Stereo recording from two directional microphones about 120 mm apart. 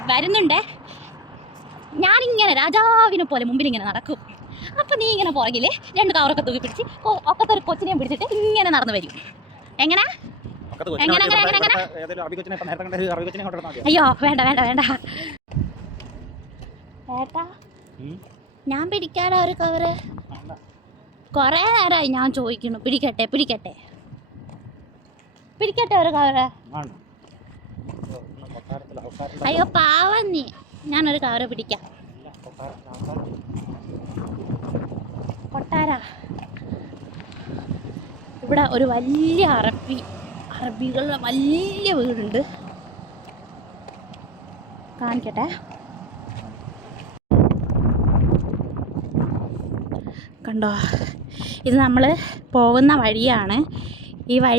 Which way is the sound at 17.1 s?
45° right (ahead or behind).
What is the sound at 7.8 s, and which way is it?
Speech, 25° right (ahead or behind).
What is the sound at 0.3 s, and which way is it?
A woman's voice, 50° right (ahead or behind).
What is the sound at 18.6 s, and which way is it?
A woman's voice, 55° right (ahead or behind).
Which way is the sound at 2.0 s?
55° right (ahead or behind).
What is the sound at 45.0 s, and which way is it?
Speech, 35° right (ahead or behind).